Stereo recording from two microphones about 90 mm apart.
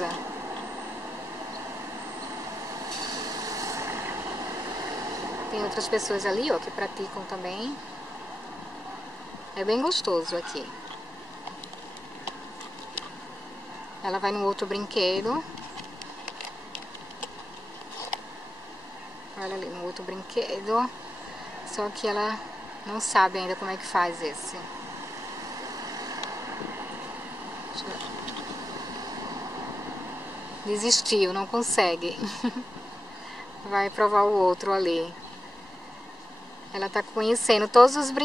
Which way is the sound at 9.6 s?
Centre (ahead or behind).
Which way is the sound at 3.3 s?
40° right (ahead or behind).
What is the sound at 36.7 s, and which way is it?
A woman's voice, centre (ahead or behind).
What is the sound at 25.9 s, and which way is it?
Vehicle, 40° right (ahead or behind).